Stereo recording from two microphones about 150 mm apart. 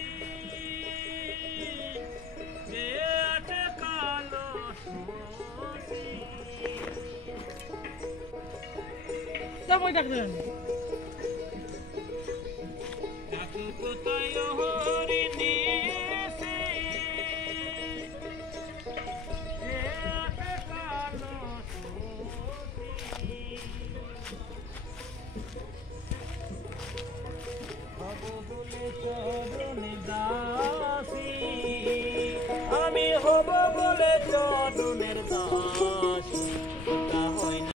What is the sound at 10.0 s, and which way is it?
A man's voice, 55° left (ahead or behind).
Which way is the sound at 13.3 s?
90° right.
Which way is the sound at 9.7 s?
35° left (ahead or behind).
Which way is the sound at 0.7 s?
70° right (ahead or behind).